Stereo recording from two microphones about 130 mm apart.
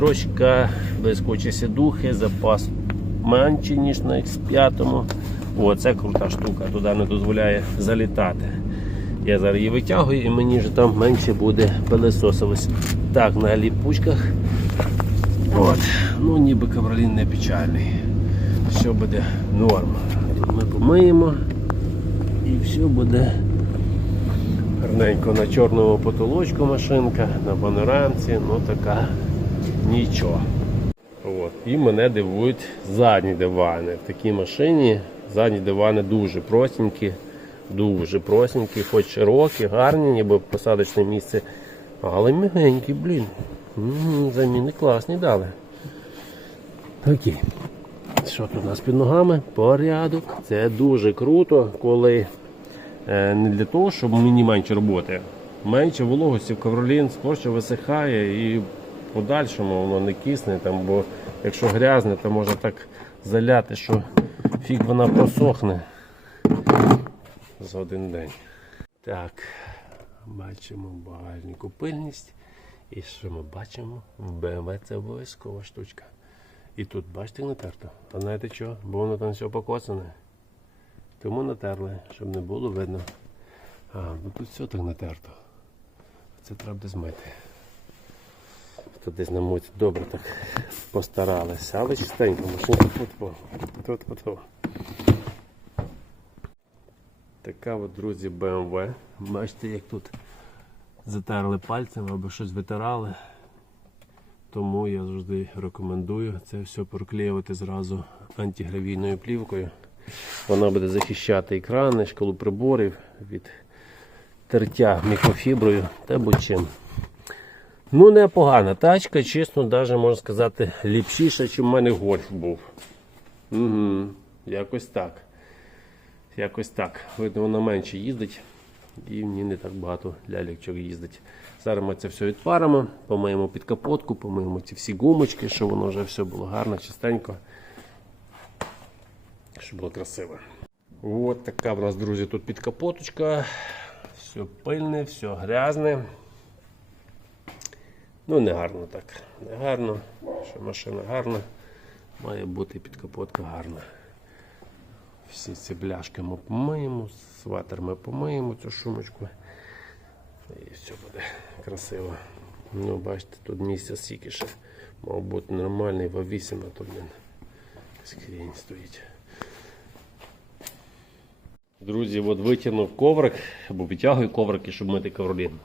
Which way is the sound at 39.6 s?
15° right (ahead or behind).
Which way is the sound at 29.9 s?
10° left (ahead or behind).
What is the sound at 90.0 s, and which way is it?
Speech, 25° right (ahead or behind).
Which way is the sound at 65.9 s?
Centre (ahead or behind).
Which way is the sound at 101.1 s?
10° left (ahead or behind).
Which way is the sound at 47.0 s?
20° right (ahead or behind).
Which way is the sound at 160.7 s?
10° right (ahead or behind).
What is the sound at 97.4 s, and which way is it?
Speech, 5° right (ahead or behind).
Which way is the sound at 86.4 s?
Centre (ahead or behind).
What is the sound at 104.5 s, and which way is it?
Speech, 10° left (ahead or behind).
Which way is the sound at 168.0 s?
5° right (ahead or behind).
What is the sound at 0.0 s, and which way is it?
Speech, 5° right (ahead or behind).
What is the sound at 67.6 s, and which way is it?
Speech, centre (ahead or behind).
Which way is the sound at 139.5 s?
Centre (ahead or behind).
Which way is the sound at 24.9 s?
15° left (ahead or behind).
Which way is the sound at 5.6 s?
5° right (ahead or behind).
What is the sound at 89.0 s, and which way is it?
Speech, 10° right (ahead or behind).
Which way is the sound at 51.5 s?
15° right (ahead or behind).